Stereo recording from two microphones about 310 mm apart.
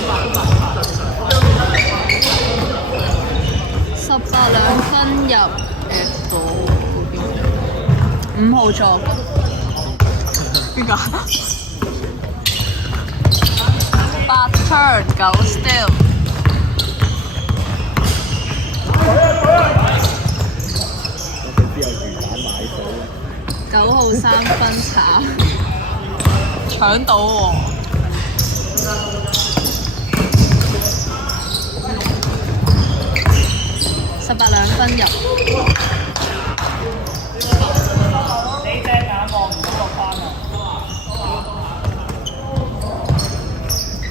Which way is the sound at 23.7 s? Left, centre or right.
Right.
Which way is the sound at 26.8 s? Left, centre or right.
Centre.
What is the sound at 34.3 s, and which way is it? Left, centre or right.
Speech, right.